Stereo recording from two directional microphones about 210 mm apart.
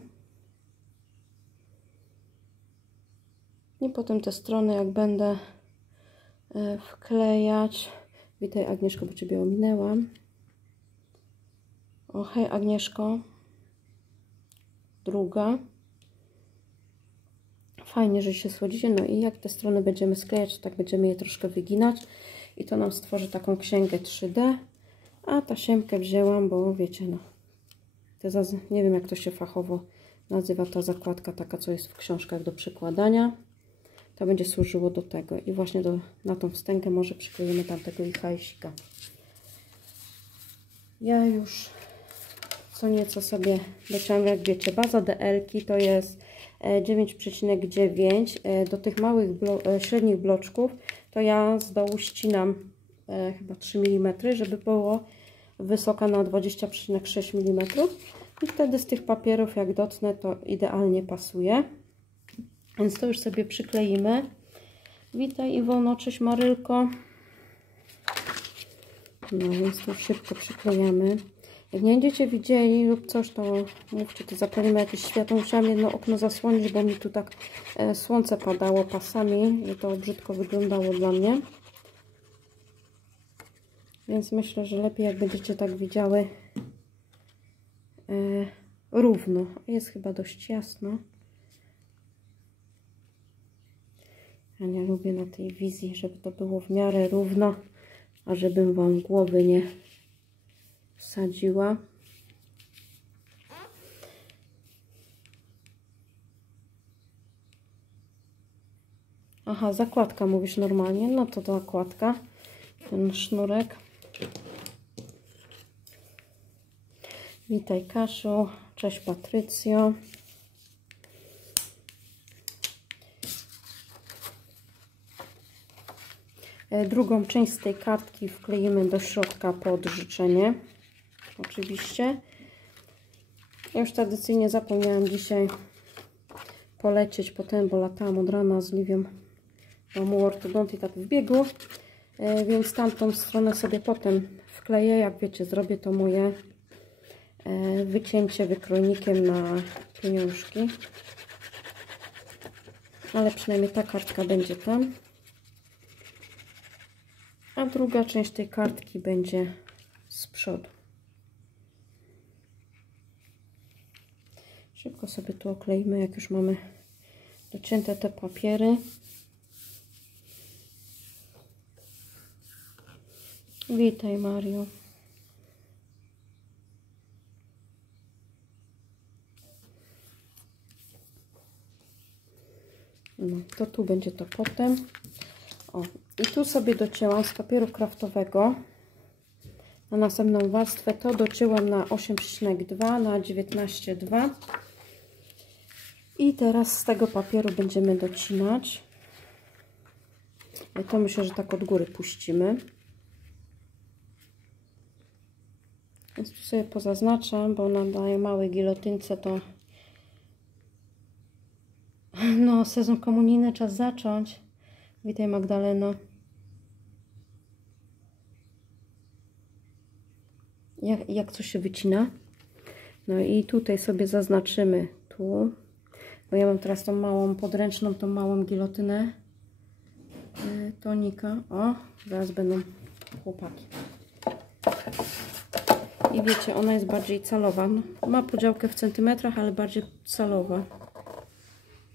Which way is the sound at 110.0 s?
10° left (ahead or behind).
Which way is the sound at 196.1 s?
20° left (ahead or behind).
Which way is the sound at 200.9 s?
15° left (ahead or behind).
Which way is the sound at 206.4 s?
20° left (ahead or behind).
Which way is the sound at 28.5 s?
25° left (ahead or behind).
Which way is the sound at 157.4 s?
20° left (ahead or behind).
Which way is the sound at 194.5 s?
30° left (ahead or behind).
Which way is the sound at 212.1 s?
5° right (ahead or behind).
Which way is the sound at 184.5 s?
20° left (ahead or behind).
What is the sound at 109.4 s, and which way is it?
A woman's voice, centre (ahead or behind).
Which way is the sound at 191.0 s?
5° left (ahead or behind).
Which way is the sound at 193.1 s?
30° left (ahead or behind).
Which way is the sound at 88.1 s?
10° left (ahead or behind).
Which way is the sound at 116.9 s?
10° left (ahead or behind).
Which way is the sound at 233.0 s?
40° left (ahead or behind).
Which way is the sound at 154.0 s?
20° left (ahead or behind).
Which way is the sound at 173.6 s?
Centre (ahead or behind).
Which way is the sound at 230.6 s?
20° left (ahead or behind).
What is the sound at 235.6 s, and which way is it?
Speech, 25° left (ahead or behind).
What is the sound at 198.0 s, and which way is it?
Speech, 10° left (ahead or behind).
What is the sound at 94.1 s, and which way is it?
Speech, 15° left (ahead or behind).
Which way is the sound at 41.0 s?
45° left (ahead or behind).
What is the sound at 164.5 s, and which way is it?
Speech, 15° left (ahead or behind).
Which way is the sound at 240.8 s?
15° left (ahead or behind).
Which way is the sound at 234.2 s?
25° left (ahead or behind).